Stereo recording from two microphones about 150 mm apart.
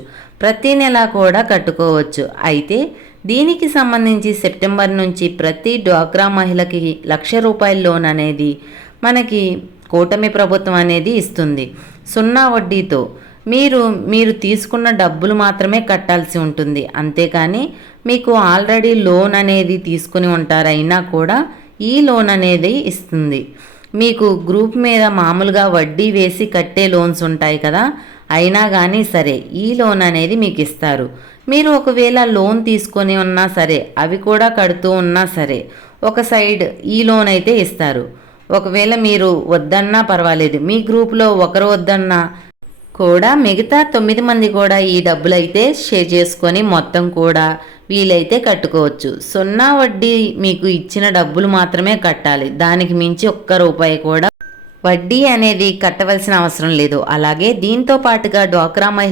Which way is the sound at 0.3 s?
20° right (ahead or behind).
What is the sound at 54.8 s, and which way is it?
Speech, 15° right (ahead or behind).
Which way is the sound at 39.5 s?
25° right (ahead or behind).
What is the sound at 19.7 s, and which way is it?
Speech, 25° right (ahead or behind).